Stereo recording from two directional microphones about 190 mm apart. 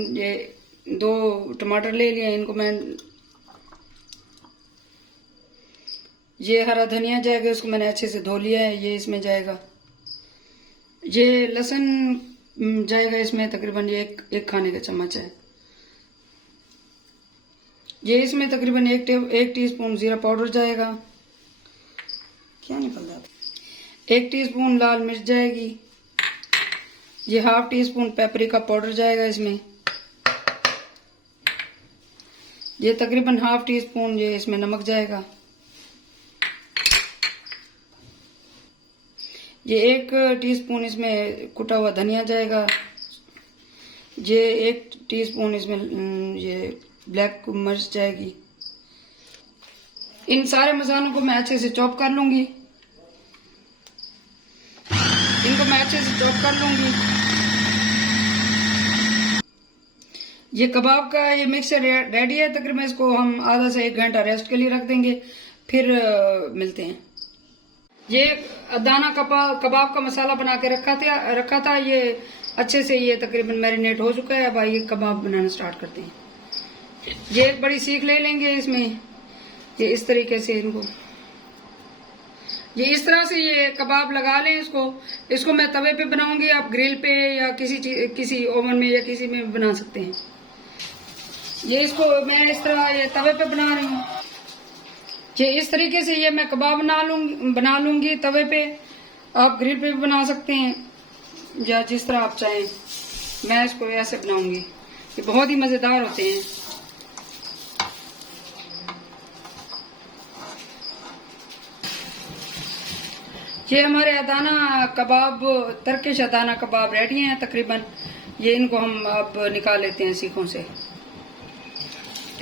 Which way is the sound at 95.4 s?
35° right (ahead or behind).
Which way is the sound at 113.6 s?
45° right (ahead or behind).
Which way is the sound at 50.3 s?
55° right (ahead or behind).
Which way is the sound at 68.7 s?
60° right (ahead or behind).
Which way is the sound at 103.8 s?
50° right (ahead or behind).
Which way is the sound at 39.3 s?
50° right (ahead or behind).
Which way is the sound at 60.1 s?
55° right (ahead or behind).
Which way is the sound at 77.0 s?
60° right (ahead or behind).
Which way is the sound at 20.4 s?
55° right (ahead or behind).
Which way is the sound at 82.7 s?
60° right (ahead or behind).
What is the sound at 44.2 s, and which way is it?
A woman's voice, 55° right (ahead or behind).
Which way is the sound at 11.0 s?
55° right (ahead or behind).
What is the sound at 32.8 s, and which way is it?
Speech, 55° right (ahead or behind).